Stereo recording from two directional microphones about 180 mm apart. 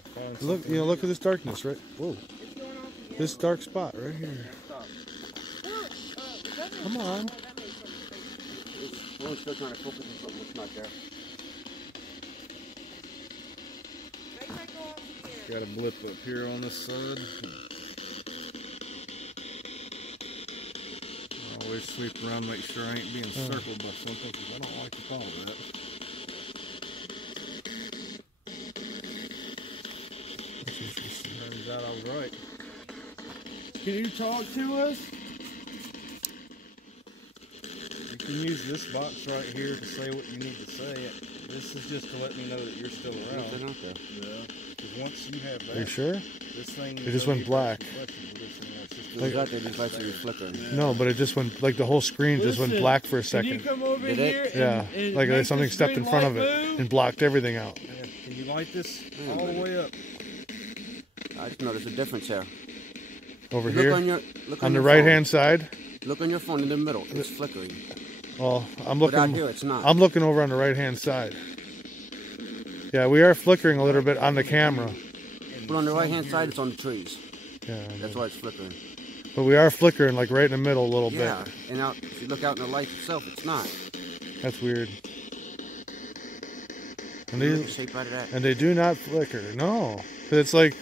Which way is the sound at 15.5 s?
55° left (ahead or behind).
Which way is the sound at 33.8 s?
35° left (ahead or behind).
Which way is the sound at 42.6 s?
45° left (ahead or behind).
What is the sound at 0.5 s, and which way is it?
Speech, 5° left (ahead or behind).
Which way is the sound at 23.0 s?
35° left (ahead or behind).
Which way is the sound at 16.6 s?
65° left (ahead or behind).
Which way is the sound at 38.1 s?
40° left (ahead or behind).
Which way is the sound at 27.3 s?
25° left (ahead or behind).